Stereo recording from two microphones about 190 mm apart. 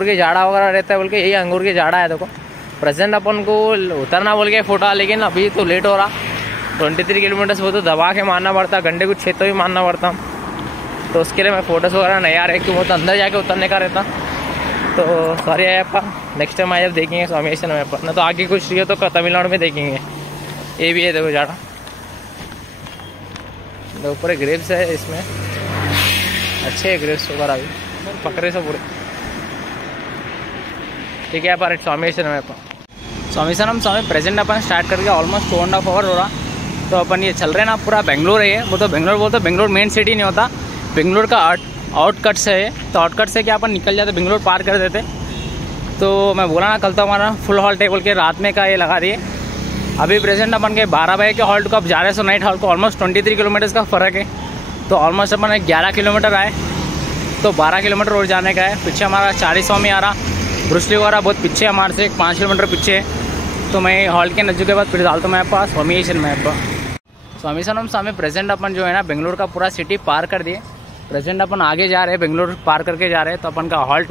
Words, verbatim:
के झाड़ा वगैरह रहता है बोल के, यही अंगूर के झाड़ा है। देखो प्रेजेंट अपन को उतरना बोल के फोटा, लेकिन अभी तो लेट हो रहा। ट्वेंटी थ्री किलोमीटर से वो तो दबा के मारना पड़ता, घंटे कुछ छः तो भी मारना पड़ता, तो उसके लिए मैं फोटोज़ वगैरह नहीं आ रहे कि वो तो अंदर जाके उतरने का रहता। तो सॉरी है आपका, नेक्स्ट टाइम आए जब देखेंगे स्वामी में अपन, ना तो आगे कुछ चाहिए तो तमिलनाडु में देखेंगे। ये भी है देखो झाड़ा, ऊपर ग्रेप्स है, इसमें अच्छे ग्रेप्स वगैरह भी पकड़े सब पूरे। ठीक है पर स्वामी में अपन स्वामी सर हम स्वामी प्रेजेंट अपन स्टार्ट करके almost two and half hour हो रहा। तो अपन ये चल रहे हैं ना, पूरा बेंगलोर है। वो तो बेंगलोर बोलते बेंगलोर मेन सिटी नहीं होता, बेंगलोर का आउटकट्स है। तो आउटकट्स से क्या अपन निकल जाते, बेंगलोर पार कर देते। तो मैं बोला ना कल तो हमारा फुल हॉल्ट टेबल के रात में का ये लगा दिए। अभी प्रेजेंट अपन के बारह बजे के हॉल्ट को अब जा रहे सो नाइट हॉल्ट को ऑलमोस्ट ट्वेंटी थ्री किलोमीटर्स का फ़र्क है। तो ऑलमोस्ट अपन ग्यारह किलोमीटर आए, तो बारह किलोमीटर और जाने का है। पीछे हमारा चालीस सौ में आ रहा, ब्रुसली वगैरह बहुत पीछे हमारे से पाँच किलोमीटर पीछे है। तो मैं हॉल्ट के नज़दीक के बाद फिर डालता हूँ मैं पास स्वामी मैप। स्वामी सर हम स्वामी प्रेजेंट अपन जो है ना बेंगलोर का पूरा सिटी पार कर दिए। प्रेजेंट अपन आगे जा रहे हैं, बेंगलोर पार करके जा रहे हैं। तो अपन का हॉल्ट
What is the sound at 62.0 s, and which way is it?
Speech, 20° left (ahead or behind).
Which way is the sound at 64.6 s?
15° right (ahead or behind).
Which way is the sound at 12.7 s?
15° left (ahead or behind).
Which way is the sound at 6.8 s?
15° right (ahead or behind).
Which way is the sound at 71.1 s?
25° left (ahead or behind).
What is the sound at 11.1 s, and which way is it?
Speech, 10° right (ahead or behind).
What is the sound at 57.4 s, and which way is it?
Speech, centre (ahead or behind).